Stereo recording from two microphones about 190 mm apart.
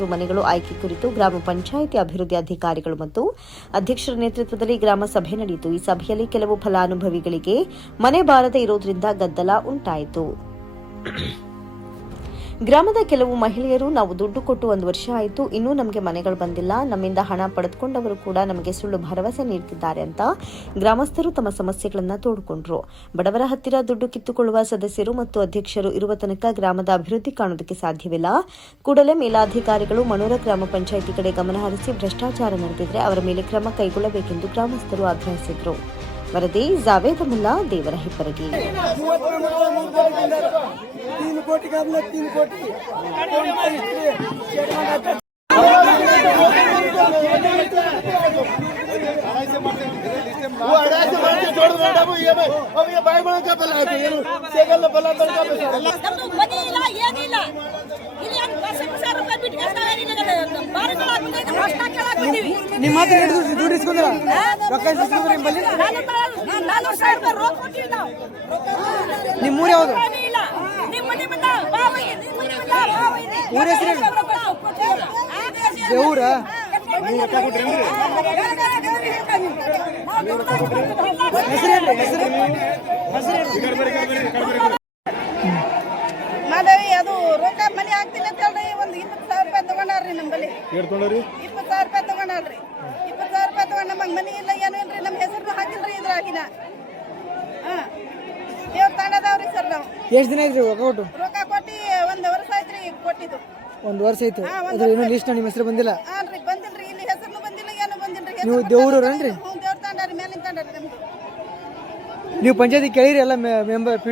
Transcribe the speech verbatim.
ಮನೆಗಳು ಆಯ್ಕೆ ಕುರಿತು ಗ್ರಾಮ ಪಂಚಾಯಿತಿ ಅಭಿವೃದ್ಧಿ ಅಧಿಕಾರಿಗಳು ಮತ್ತು ಅಧ್ಯಕ್ಷರ ನೇತೃತ್ವದಲ್ಲಿ ಗ್ರಾಮ ಸಭೆ ನಡೆಯಿತು. ಈ ಸಭೆಯಲ್ಲಿ ಕೆಲವು ಫಲಾನುಭವಿಗಳಿಗೆ ಮನೆ ಬಾರದೆ ಇರುವುದರಿಂದ ಗದ್ದಲ ಉಂಟಾಯಿತು. ಗ್ರಾಮದ ಕೆಲವು ಮಹಿಳೆಯರು ನಾವು ದುಡ್ಡು ಕೊಟ್ಟು ಒಂದು ವರ್ಷ ಆಯಿತು, ಇನ್ನೂ ನಮಗೆ ಮನೆಗಳು ಬಂದಿಲ್ಲ, ನಮ್ಮಿಂದ ಹಣ ಪಡೆದುಕೊಂಡವರು ಕೂಡ ನಮಗೆ ಸುಳ್ಳು ಭರವಸೆ ನೀಡುತ್ತಿದ್ದಾರೆ ಅಂತ ಗ್ರಾಮಸ್ಥರು ತಮ್ಮ ಸಮಸ್ಯೆಗಳನ್ನು ತೋಡಿಕೊಂಡ್ರು. ಬಡವರ ಹತ್ತಿರ ದುಡ್ಡು ಕಿತ್ತುಕೊಳ್ಳುವ ಸದಸ್ಯರು ಮತ್ತು ಅಧ್ಯಕ್ಷರು ಇರುವ ತನಕ ಗ್ರಾಮದ ಅಭಿವೃದ್ಧಿ ಕಾಣುವುದಕ್ಕೆ ಸಾಧ್ಯವಿಲ್ಲ. ಕೂಡಲೇ ಮೇಲಾಧಿಕಾರಿಗಳು ಮಣೂರ ಗ್ರಾಮ ಪಂಚಾಯಿತಿ ಕಡೆ ಗಮನ ಹರಿಸಿ ಭ್ರಷ್ಟಾಚಾರ ನಡೆದಿದ್ರೆ ಅವರ ಮೇಲೆ ಕ್ರಮ ಕೈಗೊಳ್ಳಬೇಕೆಂದು ಗ್ರಾಮಸ್ಥರು ಆಗ್ರಹಿಸಿದರು. ವರದಿ ಜಾವೇದ್ ಮುಲ್ಲಾ, ದೇವರ ಹಿಪ್ಪರಗಿ. ನಿಮ್ಮ ಹತ್ರ ಹಿಡಿದು ದುಡ್ಡು ಇಸ್ಕೊಂಡ್ರ ನಿಮ್ಮ ಊರು ಯಾವುದು? ಊರ ಹೆಸರು ದೇವ್ರ ಮಾಧವಿ ಅದು ರೊಕ್ಕ ಮನೆ ಹಾಕ್ತೀನಿ ಅಂತ ಹೇಳ್ರಿ. ಒಂದು ಇಪ್ಪತ್ತು ಸಾವಿರ ರೂಪಾಯಿ ತಗೊಂಡ್ರಿ ನಮ್ಮಲ್ಲಿ. ಇಪ್ಪತ್ತು ಸಾವಿರ ರೂಪಾಯಿ ತಗೊಂಡ್ರಿ. ಇಪ್ಪತ್ತು ಸಾವಿರ ರೂಪಾಯಿ ತಗೊಂಡ್ ನಮಗೆ ಮನೆ ಇಲ್ಲ ಏನು ಇಲ್ರಿ. ನಮ್ಮ ಹೆಸರು ಹಾಕಿಲ್ರಿ ಇದ್ರಾಗಿನ. ಹಾ ದೇವ್ರ ತಾಣದವ್ರಿ ಸರ್ ನಾವು. ಎಷ್ಟು ದಿನ ಐತ್ರಿ ರೊಕ್ಕ ಕೊಟ್ಟು? ರೊಕ್ಕ ಕೊಟ್ಟು ಒಂದು ವರ್ಷ ಆಯ್ತ್ರಿ ಕೊಟ್ಟಿದ್ದು. ಒಂದು ವರ್ಷ ಆಯ್ತು. ಅದ್ರ ಇನ್ನೂ ಲಿಸ್ಟ್ ನಿಮ್ಮ ಹೆಸರು ಬಂದಿಲ್ಲ? ಹಾನ್ರಿ ಬಂದಿಲ್ರಿ. ಇಲ್ಲಿ ಹೆಸರು ಬಂದಿಲ್ಲ ಏನು ಬಂದಿಲ್ರಿ. ನೀವು ದೇವ್ರವ್ರೇನ್ರಿ? ಹ್ಞೂ ದೇವ್ರ ತಾಂಡ್ರಿ ಮೇಲಿನ ತಾಂಡ್ರಿ ನಮ್ದು. ನೀವು ಪಂಚಾಯತಿ ಕೇಳಿರಿ ಎಲ್ಲ ಮೆಂಬರ್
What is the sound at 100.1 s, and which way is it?
A man's voice, 30° right (ahead or behind).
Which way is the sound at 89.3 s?
5° right (ahead or behind).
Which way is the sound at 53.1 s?
10° right (ahead or behind).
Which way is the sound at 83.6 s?
70° left (ahead or behind).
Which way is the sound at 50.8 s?
25° right (ahead or behind).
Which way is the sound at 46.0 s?
65° right (ahead or behind).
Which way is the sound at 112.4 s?
5° right (ahead or behind).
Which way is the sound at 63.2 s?
15° right (ahead or behind).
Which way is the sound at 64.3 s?
Centre (ahead or behind).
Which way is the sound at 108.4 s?
25° right (ahead or behind).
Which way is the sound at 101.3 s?
5° right (ahead or behind).